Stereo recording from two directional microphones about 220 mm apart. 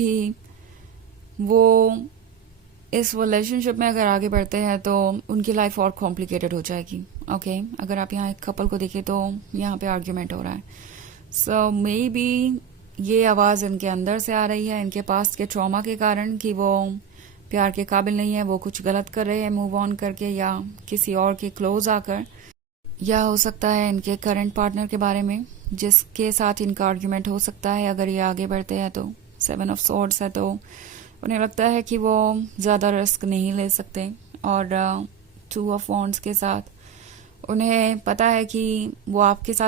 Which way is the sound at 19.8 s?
35° right (ahead or behind).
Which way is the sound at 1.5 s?
40° right (ahead or behind).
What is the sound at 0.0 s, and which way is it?
A woman's voice, 35° right (ahead or behind).